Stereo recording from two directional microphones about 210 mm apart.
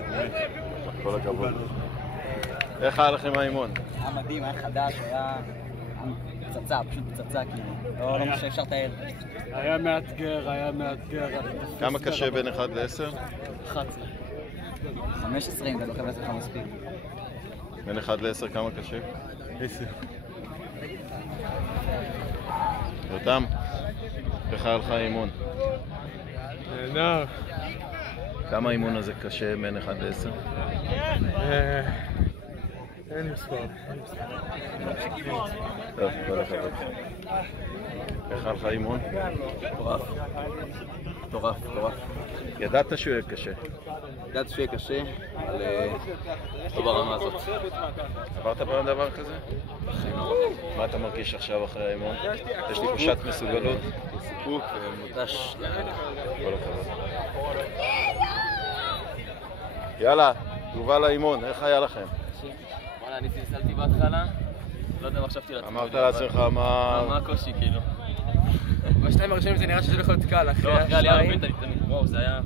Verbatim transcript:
כל הכבוד. איך היה לכם האימון? היה מדהים, היה חדש, היה פצצה, פשוט פצצה כאילו. לא מה שאפשר לתאר. היה מאתגר, היה מאתגר. כמה קשה בין אחד לעשר? אחת עשרה. חמש עשרה אם אתה לא חייבת לך מספיק. בין אחד לעשר כמה קשה? עשר. יותם, איך היה לך האימון? נהדר. כמה האימון הזה קשה בין אחד לעשר? אין מספר. טוב, כל הכבוד. איך היה לך האימון? מטורף. מטורף, מטורף. ידעת שהוא יהיה קשה? ידעתי שהוא יהיה קשה, אבל לא ברמה הזאת. עברת פעם דבר כזה? מה אתה מרגיש עכשיו אחרי האימון? יש לי תחושת מסוגלות? סיפוק ומותש. כל הכבוד. יאללה, תגובה לאימון, איך היה לכם? וואלה, אני סלסלתי בהתחלה, לא יודע מה חשבתי לעצמי. אמרת לעצמך מה... מה הקושי כאילו? בשתיים הראשונים זה נראה שזה יכול להיות קל, אחרי השתיים... לא, אחרי עלייה הרביעית אני תמיד, וואו, זה היה...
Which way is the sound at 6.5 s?
10° left (ahead or behind).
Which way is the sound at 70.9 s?
10° left (ahead or behind).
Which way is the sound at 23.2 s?
Centre (ahead or behind).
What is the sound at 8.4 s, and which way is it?
A man's voice, 25° left (ahead or behind).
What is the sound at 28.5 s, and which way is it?
A man's voice, 5° left (ahead or behind).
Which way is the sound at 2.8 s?
5° right (ahead or behind).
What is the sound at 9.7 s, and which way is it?
A man's voice, centre (ahead or behind).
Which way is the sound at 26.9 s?
5° left (ahead or behind).